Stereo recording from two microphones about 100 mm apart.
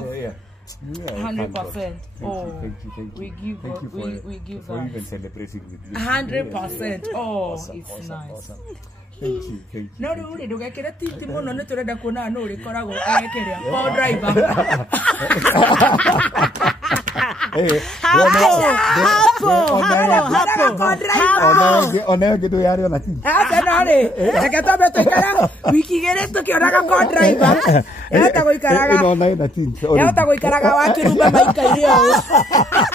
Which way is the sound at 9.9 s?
10° left (ahead or behind).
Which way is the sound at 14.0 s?
15° left (ahead or behind).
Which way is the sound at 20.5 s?
25° left (ahead or behind).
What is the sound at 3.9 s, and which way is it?
Speech, 10° left (ahead or behind).